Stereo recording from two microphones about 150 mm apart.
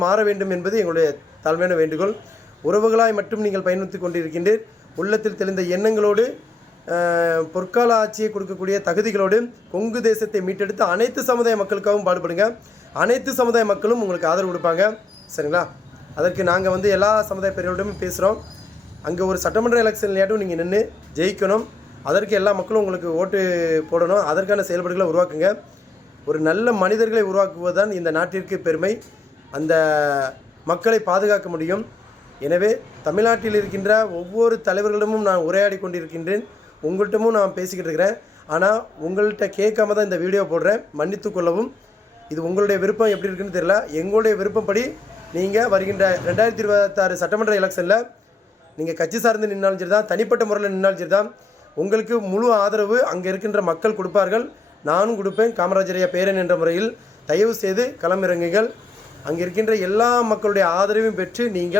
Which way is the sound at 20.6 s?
20° right (ahead or behind).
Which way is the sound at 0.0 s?
20° right (ahead or behind).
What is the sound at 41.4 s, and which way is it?
A man's voice, 20° right (ahead or behind).